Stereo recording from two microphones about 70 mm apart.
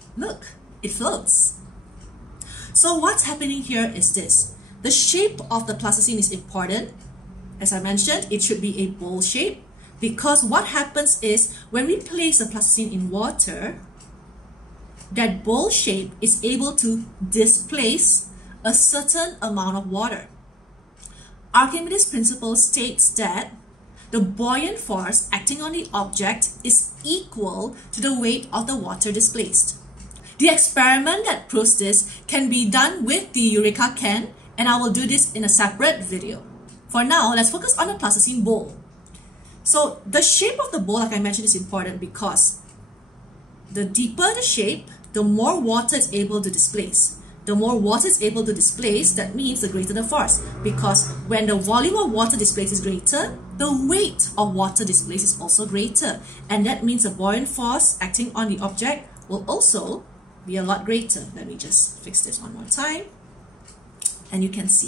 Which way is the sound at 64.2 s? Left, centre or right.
Left.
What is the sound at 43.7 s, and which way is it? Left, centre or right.
Speech, left.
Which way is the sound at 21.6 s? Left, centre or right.
Left.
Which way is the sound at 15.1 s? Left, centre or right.
Left.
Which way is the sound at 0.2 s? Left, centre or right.
Left.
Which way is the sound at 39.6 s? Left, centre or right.
Left.